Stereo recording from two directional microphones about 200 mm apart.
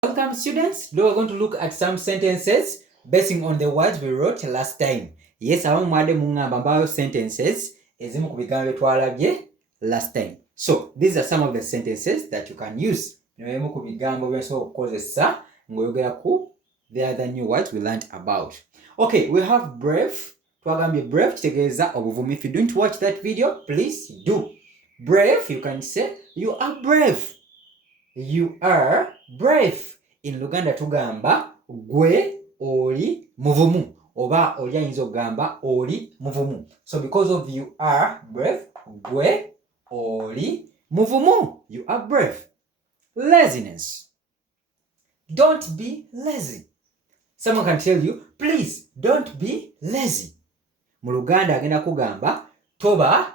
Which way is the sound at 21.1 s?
40° right (ahead or behind).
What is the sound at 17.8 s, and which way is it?
Speech, 45° right (ahead or behind).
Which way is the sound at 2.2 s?
30° right (ahead or behind).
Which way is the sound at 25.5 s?
45° right (ahead or behind).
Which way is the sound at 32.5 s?
40° right (ahead or behind).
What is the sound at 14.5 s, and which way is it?
Speech, 25° right (ahead or behind).